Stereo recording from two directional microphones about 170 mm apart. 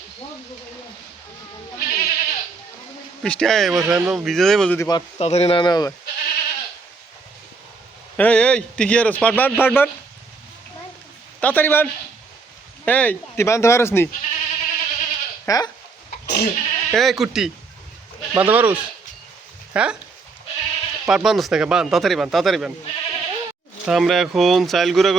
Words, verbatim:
পৃষ্ঠায় বসে ভিজে যাইব যদি পাট তাড়াতাড়ি না নেওয়া যায়। এই এই তুই কি আরস পাট বান পাট বান তাড়াতাড়ি বান। এই তুই বানতে পারস নি? হ্যাঁ এই কুট্টি বানতে পারস? হ্যাঁ পাট বান্ধস না বান তাড়াতাড়ি বান তাড়াতাড়ি বান। আমরা এখন চাইল গুঁড়া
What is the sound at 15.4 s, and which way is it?
Speech, 20° left (ahead or behind).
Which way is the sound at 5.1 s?
40° left (ahead or behind).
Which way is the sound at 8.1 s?
5° left (ahead or behind).